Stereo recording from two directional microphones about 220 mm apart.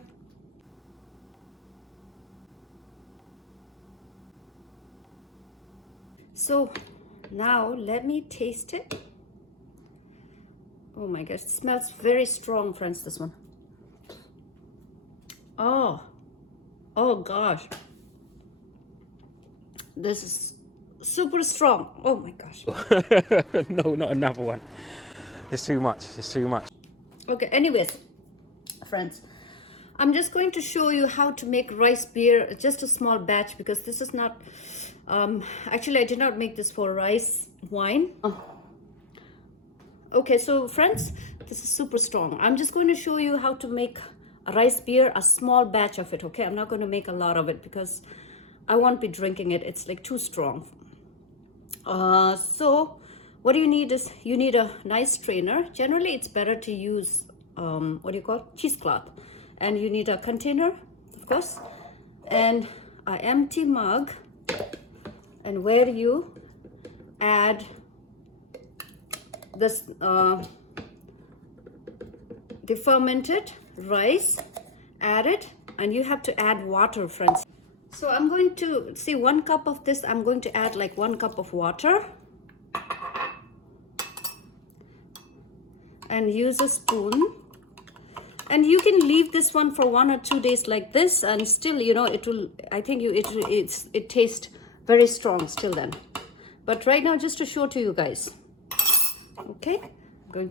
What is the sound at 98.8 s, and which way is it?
Clink, 15° right (ahead or behind).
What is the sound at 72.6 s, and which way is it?
A woman's voice, 30° left (ahead or behind).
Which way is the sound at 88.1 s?
30° left (ahead or behind).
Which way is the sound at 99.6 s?
30° left (ahead or behind).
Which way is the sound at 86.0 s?
30° left (ahead or behind).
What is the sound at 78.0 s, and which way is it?
A woman's voice, 35° left (ahead or behind).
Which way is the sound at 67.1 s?
30° left (ahead or behind).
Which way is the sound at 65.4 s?
25° left (ahead or behind).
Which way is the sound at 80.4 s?
30° left (ahead or behind).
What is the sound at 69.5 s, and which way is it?
A woman's voice, 30° left (ahead or behind).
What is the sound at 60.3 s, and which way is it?
Speech, 30° left (ahead or behind).